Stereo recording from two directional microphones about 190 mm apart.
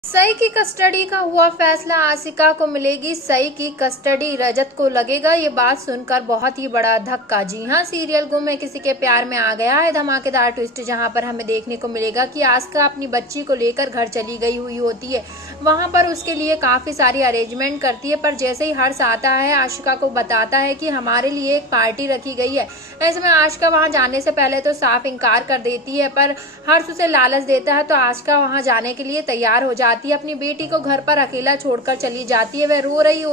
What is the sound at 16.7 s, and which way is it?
A woman's voice, 15° right (ahead or behind).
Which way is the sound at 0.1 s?
15° right (ahead or behind).